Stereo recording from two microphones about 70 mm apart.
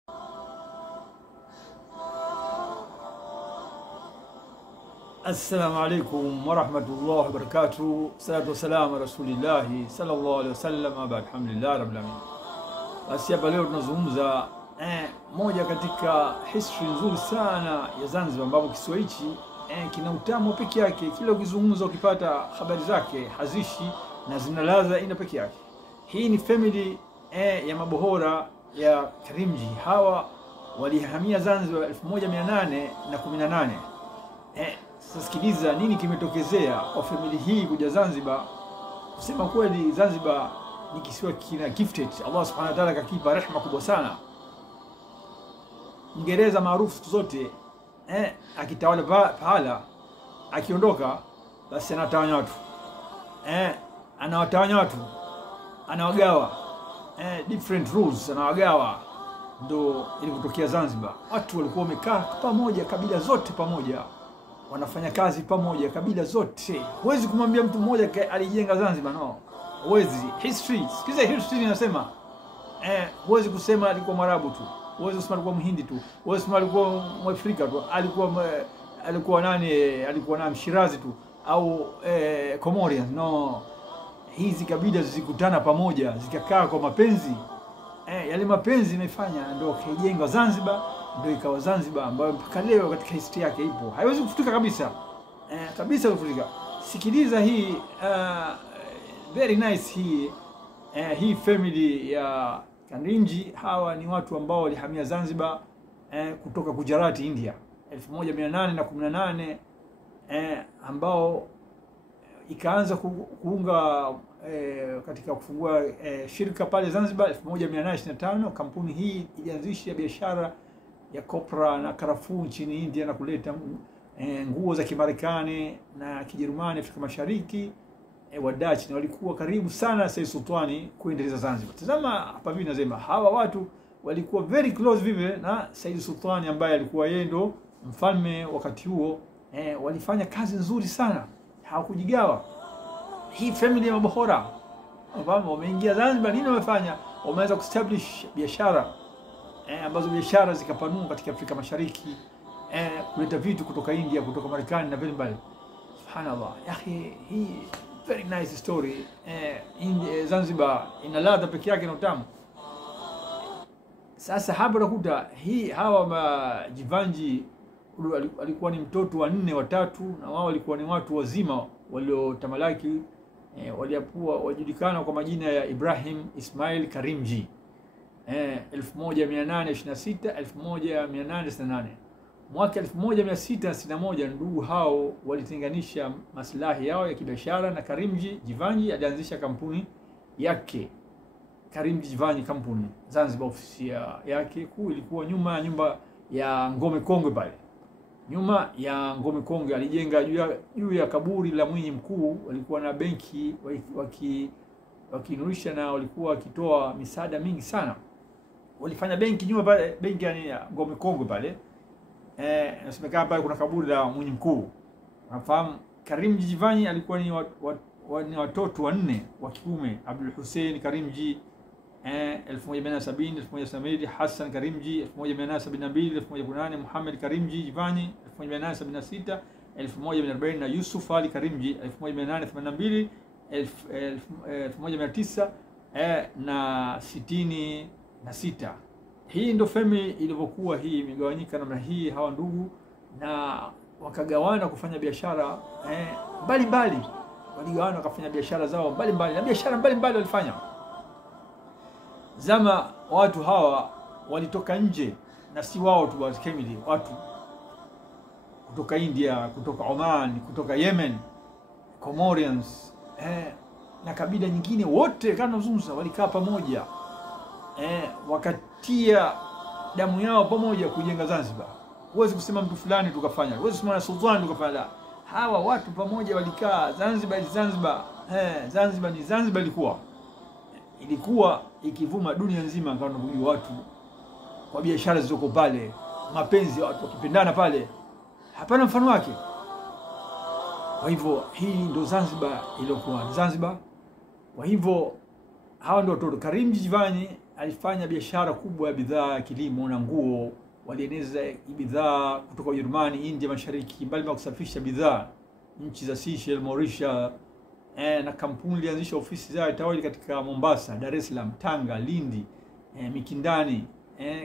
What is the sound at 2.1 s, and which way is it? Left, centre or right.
Music, left.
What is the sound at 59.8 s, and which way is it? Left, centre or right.
Speech, left.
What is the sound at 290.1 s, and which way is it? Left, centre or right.
Music, left.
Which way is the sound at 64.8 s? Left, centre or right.
Centre.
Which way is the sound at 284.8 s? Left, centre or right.
Centre.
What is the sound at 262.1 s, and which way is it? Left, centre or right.
A man's voice, centre.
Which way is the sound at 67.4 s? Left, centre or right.
Centre.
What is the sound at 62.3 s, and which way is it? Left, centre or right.
Speech, left.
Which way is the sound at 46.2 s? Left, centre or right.
Centre.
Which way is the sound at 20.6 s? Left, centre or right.
Centre.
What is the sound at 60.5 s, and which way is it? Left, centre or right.
A man's voice, centre.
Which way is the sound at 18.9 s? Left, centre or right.
Centre.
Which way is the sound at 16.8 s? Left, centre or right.
Left.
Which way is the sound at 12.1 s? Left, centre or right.
Left.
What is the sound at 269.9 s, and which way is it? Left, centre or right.
A man's voice, centre.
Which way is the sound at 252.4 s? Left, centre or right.
Centre.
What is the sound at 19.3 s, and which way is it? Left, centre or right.
Speech, left.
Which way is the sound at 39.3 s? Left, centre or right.
Centre.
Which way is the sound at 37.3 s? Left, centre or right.
Centre.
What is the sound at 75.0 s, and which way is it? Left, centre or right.
A man's voice, centre.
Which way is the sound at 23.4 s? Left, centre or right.
Centre.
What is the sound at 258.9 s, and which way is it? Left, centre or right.
A man's voice, centre.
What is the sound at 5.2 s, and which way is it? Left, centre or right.
A man's voice, centre.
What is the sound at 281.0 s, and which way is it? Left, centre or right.
Speech, centre.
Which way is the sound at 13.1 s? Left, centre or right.
Centre.